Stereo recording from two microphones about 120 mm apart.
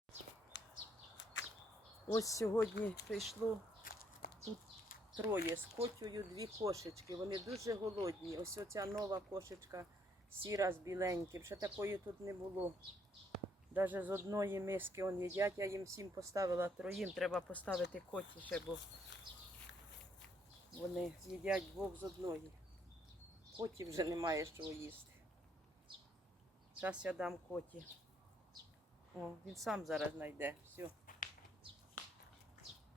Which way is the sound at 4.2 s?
90° left.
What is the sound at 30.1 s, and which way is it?
Speech, 15° right (ahead or behind).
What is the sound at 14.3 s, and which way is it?
Speech, 25° right (ahead or behind).